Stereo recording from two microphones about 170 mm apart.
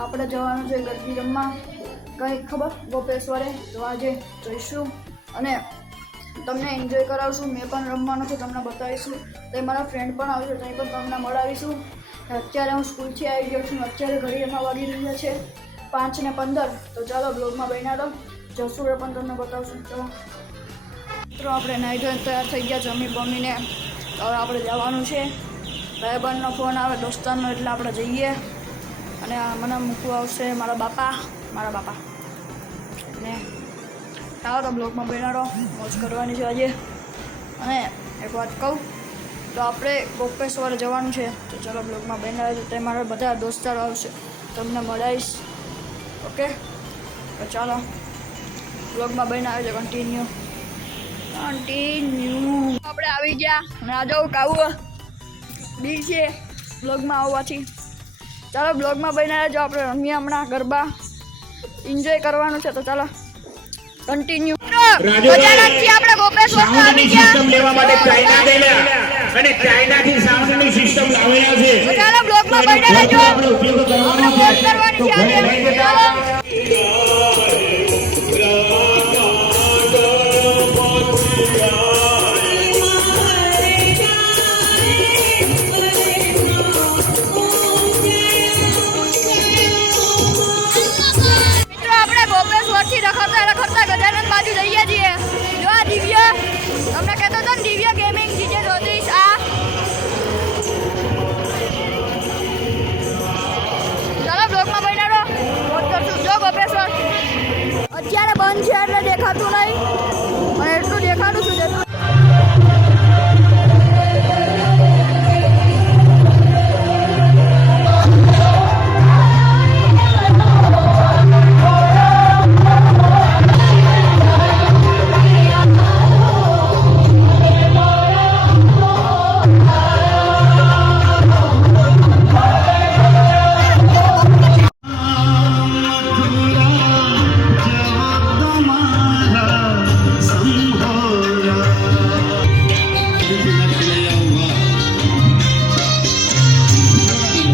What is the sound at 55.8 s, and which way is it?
Speech, 55° left (ahead or behind).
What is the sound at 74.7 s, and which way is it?
Speech, centre (ahead or behind).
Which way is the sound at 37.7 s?
5° left (ahead or behind).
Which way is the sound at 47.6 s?
5° right (ahead or behind).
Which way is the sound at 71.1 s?
45° right (ahead or behind).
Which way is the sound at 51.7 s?
10° left (ahead or behind).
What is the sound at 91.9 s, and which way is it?
Music, 5° left (ahead or behind).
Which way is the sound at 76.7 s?
70° left (ahead or behind).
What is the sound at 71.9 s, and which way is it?
Speech, 10° left (ahead or behind).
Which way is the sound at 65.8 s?
15° left (ahead or behind).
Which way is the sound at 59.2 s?
Centre (ahead or behind).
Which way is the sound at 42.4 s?
Centre (ahead or behind).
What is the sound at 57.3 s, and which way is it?
Speech, centre (ahead or behind).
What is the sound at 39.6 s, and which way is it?
A man's voice, centre (ahead or behind).